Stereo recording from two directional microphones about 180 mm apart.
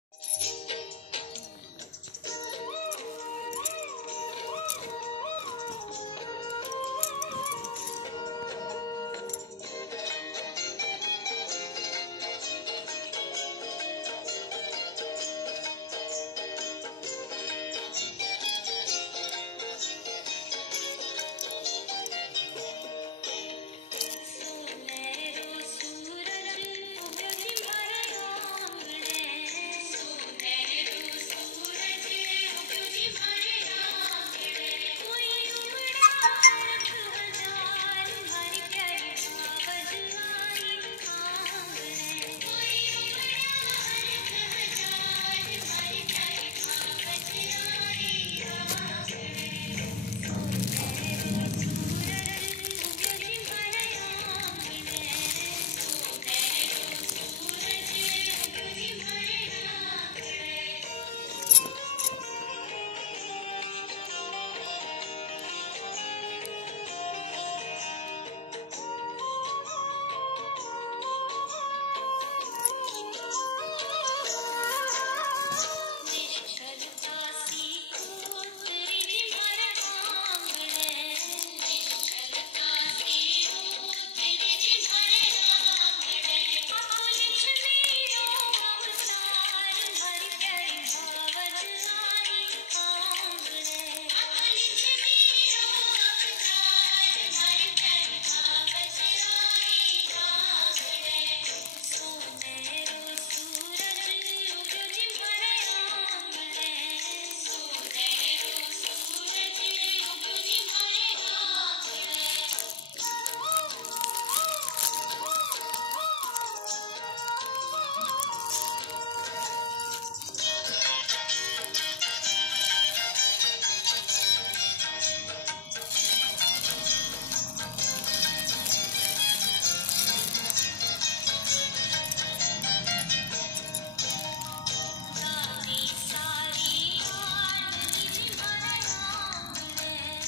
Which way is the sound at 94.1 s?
40° left (ahead or behind).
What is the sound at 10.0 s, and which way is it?
Music, 15° left (ahead or behind).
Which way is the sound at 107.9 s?
40° left (ahead or behind).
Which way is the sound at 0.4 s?
30° left (ahead or behind).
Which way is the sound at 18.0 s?
30° left (ahead or behind).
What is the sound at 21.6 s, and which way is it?
Music, 30° left (ahead or behind).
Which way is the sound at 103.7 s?
45° left (ahead or behind).